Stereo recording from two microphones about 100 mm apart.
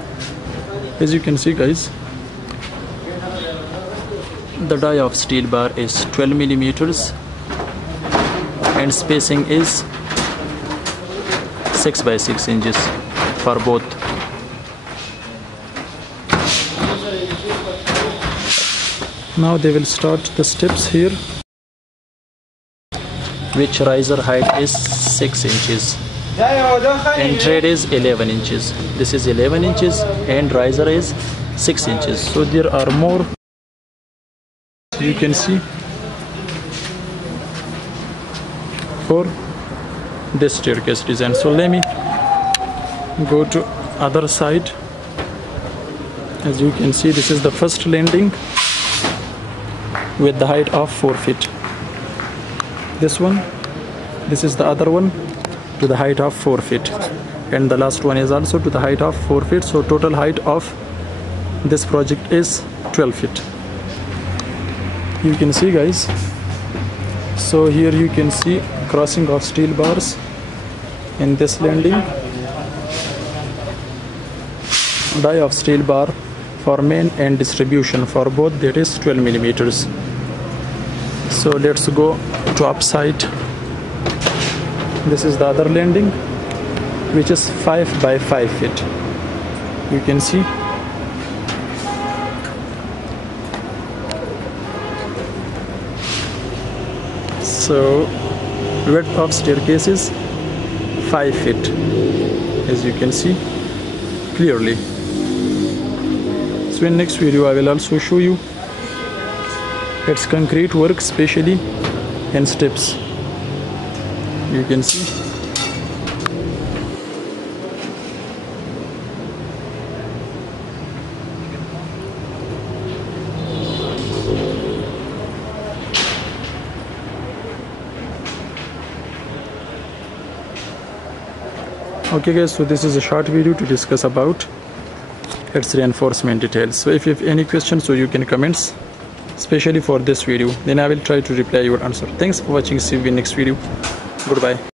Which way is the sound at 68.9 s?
Centre (ahead or behind).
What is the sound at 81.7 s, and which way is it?
Speech, 15° right (ahead or behind).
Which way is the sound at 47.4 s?
Centre (ahead or behind).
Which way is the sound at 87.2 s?
15° right (ahead or behind).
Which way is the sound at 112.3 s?
15° right (ahead or behind).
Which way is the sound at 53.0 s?
5° right (ahead or behind).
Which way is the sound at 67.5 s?
Centre (ahead or behind).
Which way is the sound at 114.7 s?
Centre (ahead or behind).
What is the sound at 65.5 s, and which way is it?
Speech, 5° right (ahead or behind).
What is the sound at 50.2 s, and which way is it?
A man's voice, 25° right (ahead or behind).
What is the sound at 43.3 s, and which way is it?
Speech, 5° right (ahead or behind).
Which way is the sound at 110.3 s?
15° left (ahead or behind).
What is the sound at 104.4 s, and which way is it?
Speech, 5° right (ahead or behind).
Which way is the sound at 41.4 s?
Centre (ahead or behind).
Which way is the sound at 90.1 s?
Centre (ahead or behind).